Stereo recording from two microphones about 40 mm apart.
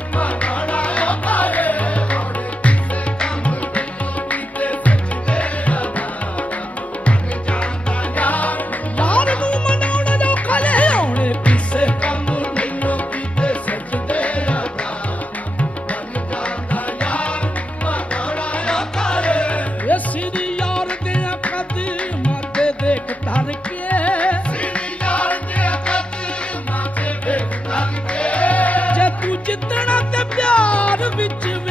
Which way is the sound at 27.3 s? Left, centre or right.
Left.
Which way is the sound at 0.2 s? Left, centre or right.
Left.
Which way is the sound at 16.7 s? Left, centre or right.
Left.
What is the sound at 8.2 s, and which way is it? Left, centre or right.
Music, left.